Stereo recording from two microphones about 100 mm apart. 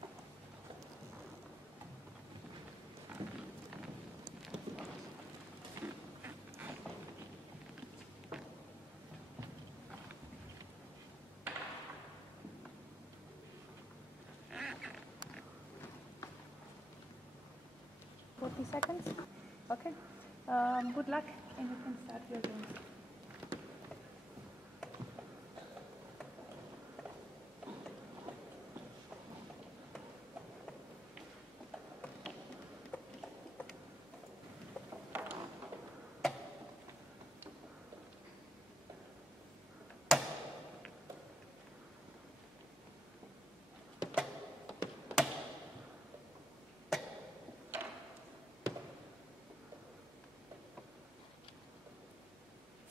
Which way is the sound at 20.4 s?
10° left (ahead or behind).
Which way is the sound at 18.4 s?
25° left (ahead or behind).